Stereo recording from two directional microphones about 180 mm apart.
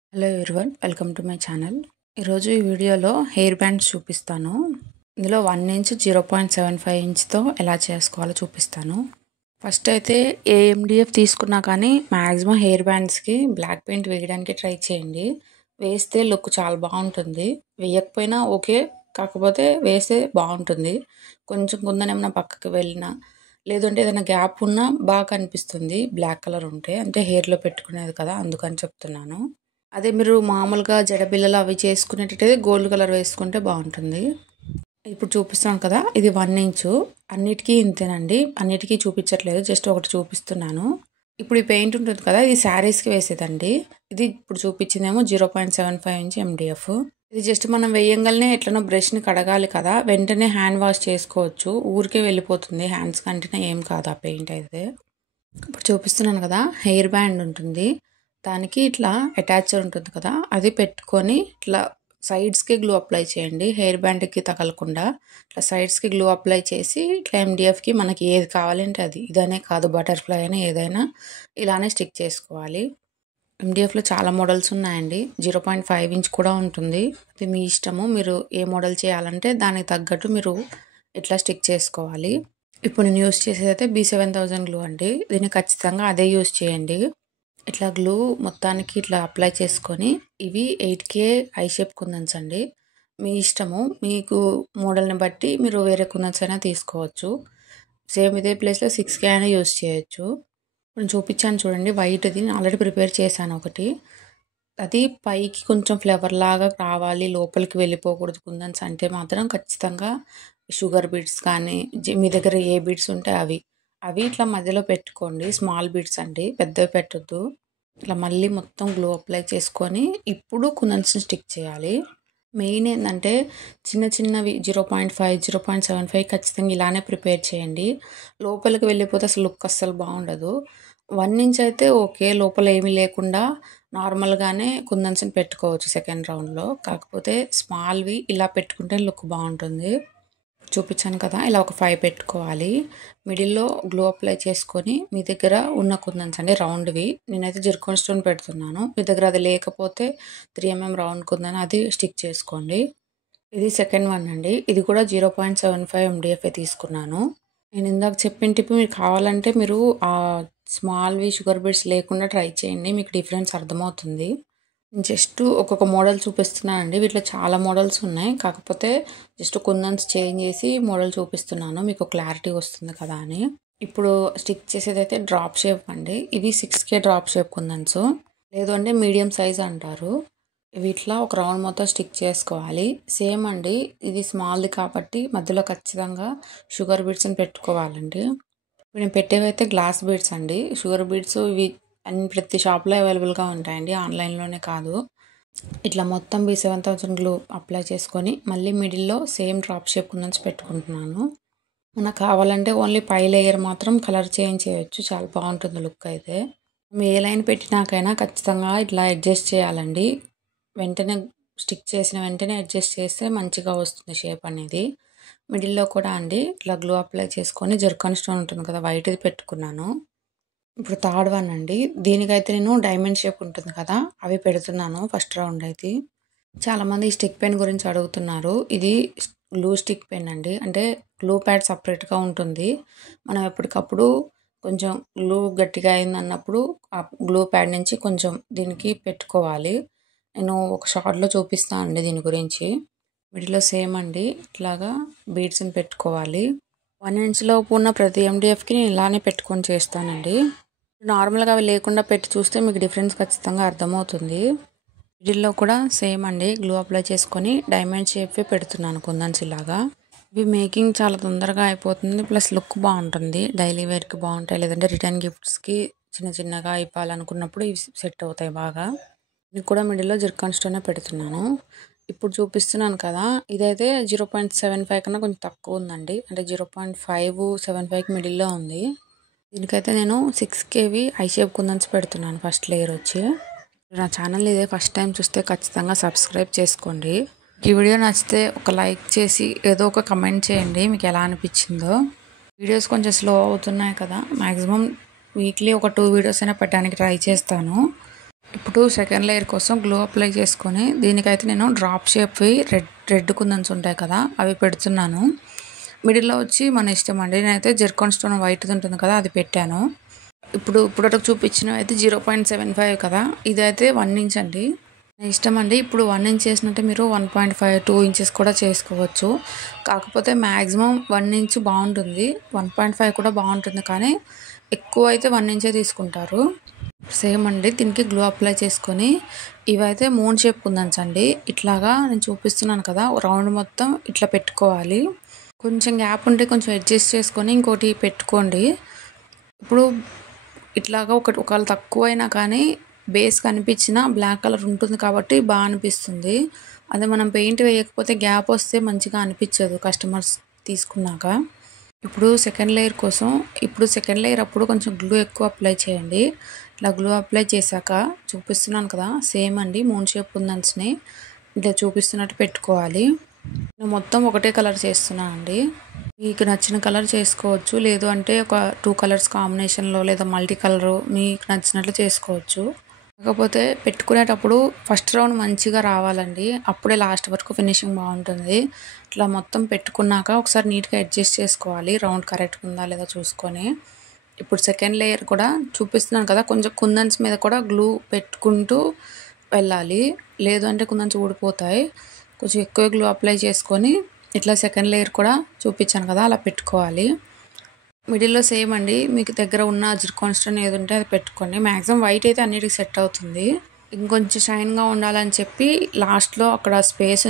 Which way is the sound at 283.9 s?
50° right (ahead or behind).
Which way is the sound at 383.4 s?
45° right (ahead or behind).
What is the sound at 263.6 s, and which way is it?
Speech, 45° right (ahead or behind).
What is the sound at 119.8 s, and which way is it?
Speech, 40° right (ahead or behind).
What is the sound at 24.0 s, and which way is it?
Speech, 35° right (ahead or behind).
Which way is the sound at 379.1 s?
45° right (ahead or behind).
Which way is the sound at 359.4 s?
45° right (ahead or behind).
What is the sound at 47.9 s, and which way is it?
Speech, 40° right (ahead or behind).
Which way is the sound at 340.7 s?
50° right (ahead or behind).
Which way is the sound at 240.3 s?
25° right (ahead or behind).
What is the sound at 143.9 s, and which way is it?
Speech, 40° right (ahead or behind).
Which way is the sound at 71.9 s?
45° right (ahead or behind).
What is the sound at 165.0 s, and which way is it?
Speech, 45° right (ahead or behind).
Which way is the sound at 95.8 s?
40° right (ahead or behind).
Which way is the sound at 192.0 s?
35° right (ahead or behind).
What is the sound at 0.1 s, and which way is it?
Speech, 45° right (ahead or behind).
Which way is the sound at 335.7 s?
50° right (ahead or behind).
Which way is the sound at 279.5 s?
45° right (ahead or behind).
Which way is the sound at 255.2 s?
50° right (ahead or behind).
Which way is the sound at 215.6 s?
35° right (ahead or behind).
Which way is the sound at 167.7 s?
30° right (ahead or behind).